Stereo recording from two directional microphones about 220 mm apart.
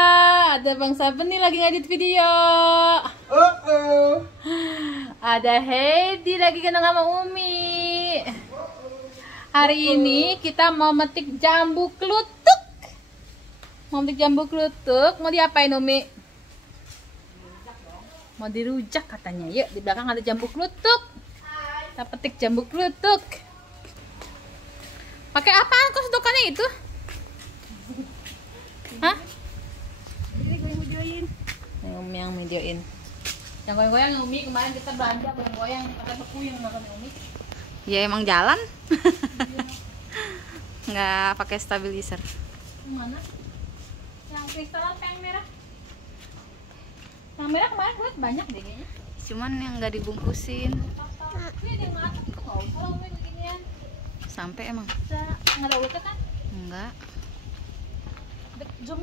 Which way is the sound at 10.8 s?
5° left (ahead or behind).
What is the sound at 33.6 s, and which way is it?
Speech, 50° left (ahead or behind).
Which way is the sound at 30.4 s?
20° right (ahead or behind).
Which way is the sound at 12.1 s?
15° left (ahead or behind).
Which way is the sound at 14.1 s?
20° left (ahead or behind).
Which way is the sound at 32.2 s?
30° left (ahead or behind).